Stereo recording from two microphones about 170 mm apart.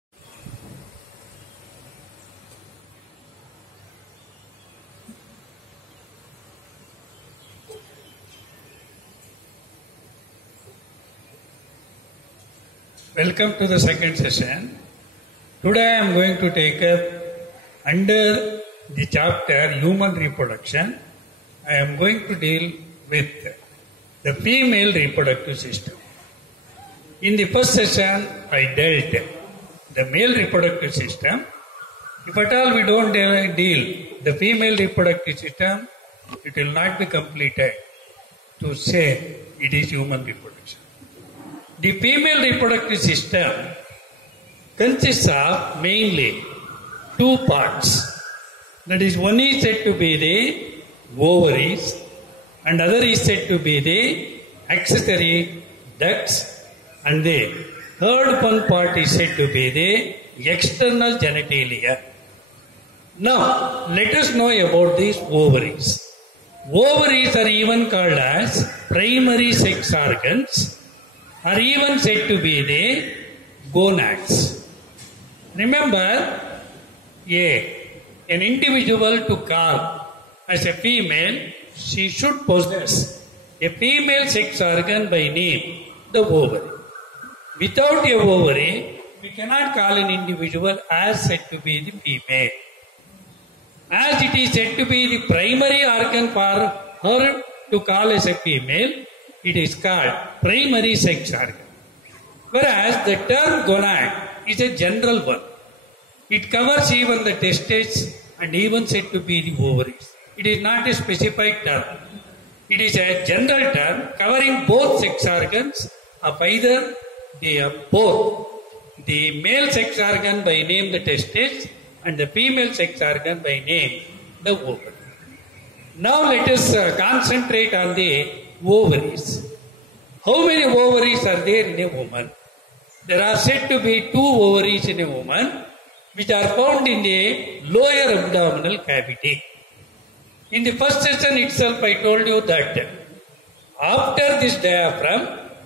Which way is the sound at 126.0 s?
65° right (ahead or behind).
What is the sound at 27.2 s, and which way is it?
A man's voice, 65° right (ahead or behind).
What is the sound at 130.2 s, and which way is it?
A man's voice, 70° right (ahead or behind).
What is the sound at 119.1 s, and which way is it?
A man's voice, 65° right (ahead or behind).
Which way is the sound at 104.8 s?
65° right (ahead or behind).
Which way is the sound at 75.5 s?
65° right (ahead or behind).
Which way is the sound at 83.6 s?
65° right (ahead or behind).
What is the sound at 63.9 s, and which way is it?
A man's voice, 70° right (ahead or behind).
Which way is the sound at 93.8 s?
65° right (ahead or behind).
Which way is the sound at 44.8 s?
65° right (ahead or behind).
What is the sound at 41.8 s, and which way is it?
A man's voice, 70° right (ahead or behind).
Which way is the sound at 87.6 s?
65° right (ahead or behind).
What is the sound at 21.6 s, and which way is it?
A man's voice, 65° right (ahead or behind).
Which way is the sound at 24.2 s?
70° right (ahead or behind).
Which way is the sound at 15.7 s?
70° right (ahead or behind).